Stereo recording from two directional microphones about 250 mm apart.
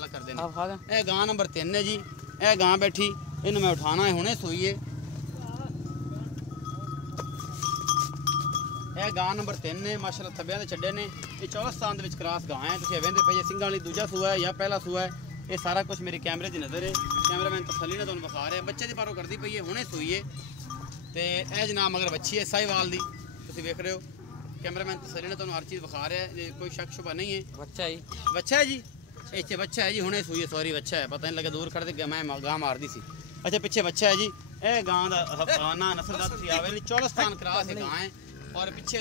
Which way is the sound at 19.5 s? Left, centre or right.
Left.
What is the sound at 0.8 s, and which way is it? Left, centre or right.
Speech, left.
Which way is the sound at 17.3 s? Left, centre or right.
Left.